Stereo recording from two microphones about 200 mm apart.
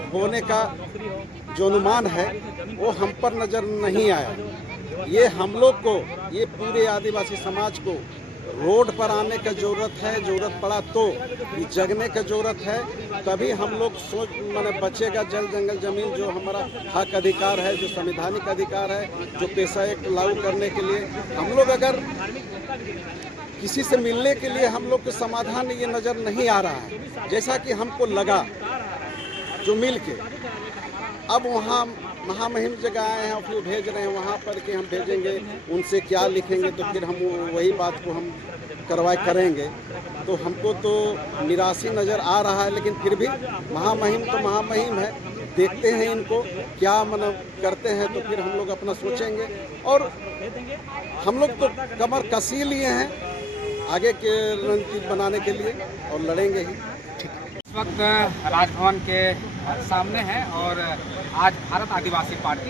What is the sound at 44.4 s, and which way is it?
Speech, 25° left (ahead or behind).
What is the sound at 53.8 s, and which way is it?
Music, 25° left (ahead or behind).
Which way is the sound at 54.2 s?
25° left (ahead or behind).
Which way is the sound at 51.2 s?
30° left (ahead or behind).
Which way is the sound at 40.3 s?
25° left (ahead or behind).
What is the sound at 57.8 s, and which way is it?
Speech, 10° left (ahead or behind).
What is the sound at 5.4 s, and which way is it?
Speech, 25° left (ahead or behind).